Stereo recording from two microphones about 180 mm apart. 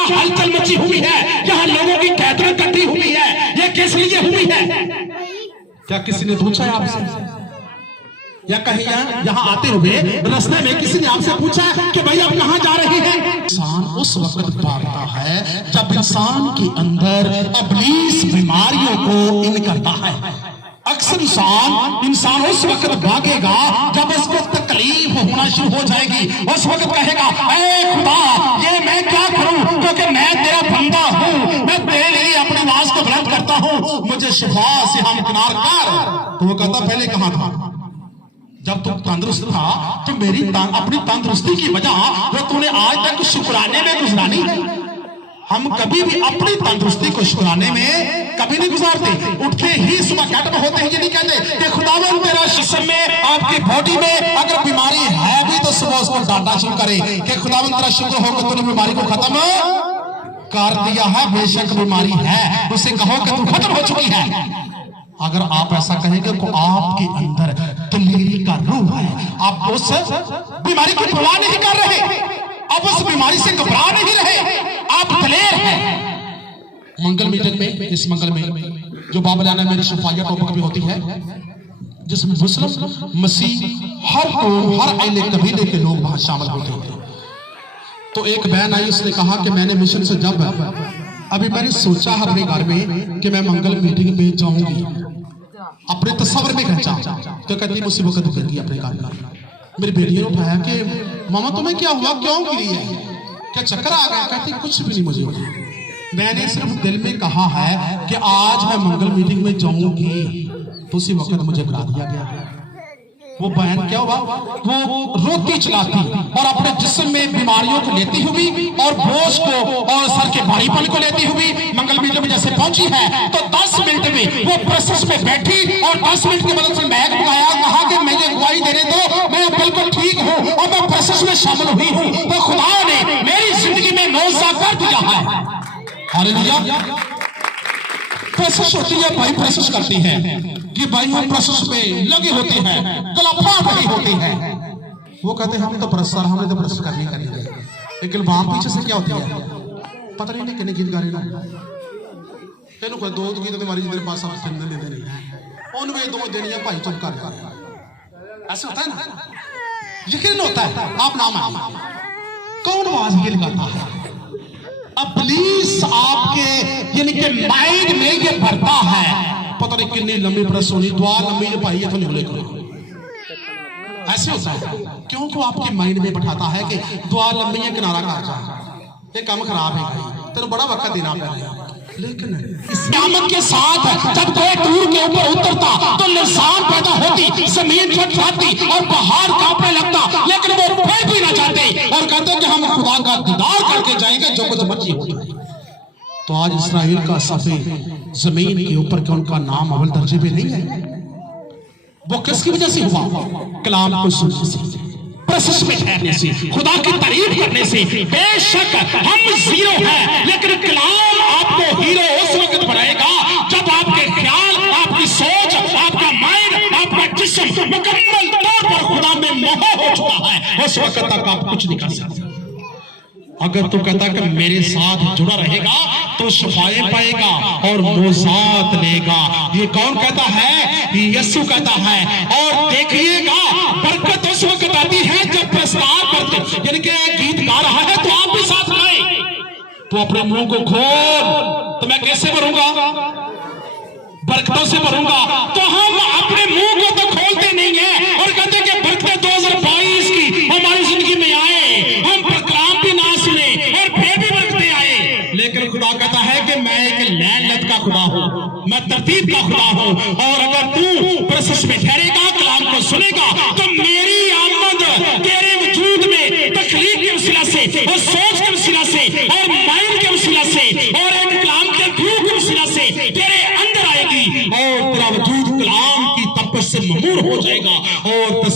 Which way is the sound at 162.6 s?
20° right (ahead or behind).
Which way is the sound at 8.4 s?
25° right (ahead or behind).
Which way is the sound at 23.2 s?
25° right (ahead or behind).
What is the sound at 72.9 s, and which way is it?
Speech, 45° right (ahead or behind).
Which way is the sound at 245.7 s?
35° right (ahead or behind).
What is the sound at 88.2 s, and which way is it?
A man's voice, 25° right (ahead or behind).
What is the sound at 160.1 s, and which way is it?
A man's voice, 25° right (ahead or behind).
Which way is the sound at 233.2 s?
35° right (ahead or behind).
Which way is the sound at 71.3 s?
45° right (ahead or behind).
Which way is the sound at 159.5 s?
5° left (ahead or behind).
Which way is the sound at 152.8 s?
20° right (ahead or behind).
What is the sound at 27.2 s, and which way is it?
Speech, 25° right (ahead or behind).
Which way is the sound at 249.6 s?
35° right (ahead or behind).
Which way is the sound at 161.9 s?
15° left (ahead or behind).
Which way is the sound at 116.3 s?
25° right (ahead or behind).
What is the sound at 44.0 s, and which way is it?
Speech, 45° right (ahead or behind).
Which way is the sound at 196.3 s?
25° right (ahead or behind).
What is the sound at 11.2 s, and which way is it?
Speech, 35° right (ahead or behind).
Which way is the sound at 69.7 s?
45° right (ahead or behind).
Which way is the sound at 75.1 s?
25° right (ahead or behind).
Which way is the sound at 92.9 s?
25° right (ahead or behind).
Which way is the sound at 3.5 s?
35° right (ahead or behind).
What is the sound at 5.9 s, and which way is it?
Speech, 30° right (ahead or behind).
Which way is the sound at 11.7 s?
20° right (ahead or behind).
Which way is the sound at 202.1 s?
25° right (ahead or behind).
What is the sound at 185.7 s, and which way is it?
Music, 25° right (ahead or behind).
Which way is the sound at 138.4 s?
30° right (ahead or behind).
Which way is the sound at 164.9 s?
20° right (ahead or behind).